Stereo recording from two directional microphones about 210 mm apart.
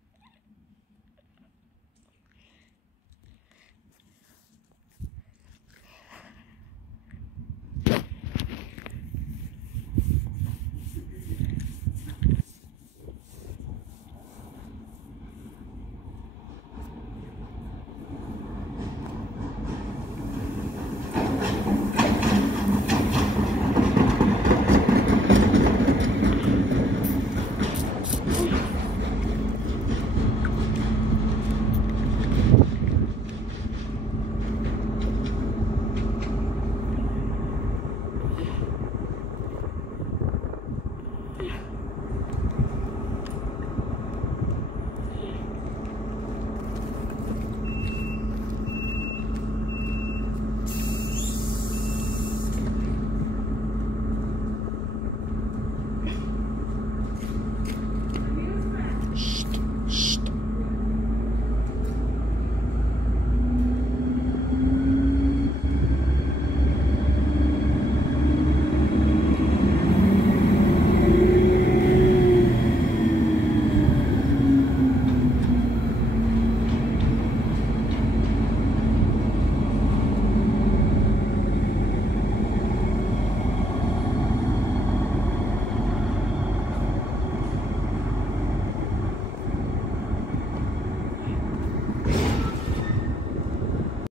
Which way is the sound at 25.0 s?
65° right (ahead or behind).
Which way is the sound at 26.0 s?
65° right (ahead or behind).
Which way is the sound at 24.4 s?
40° right (ahead or behind).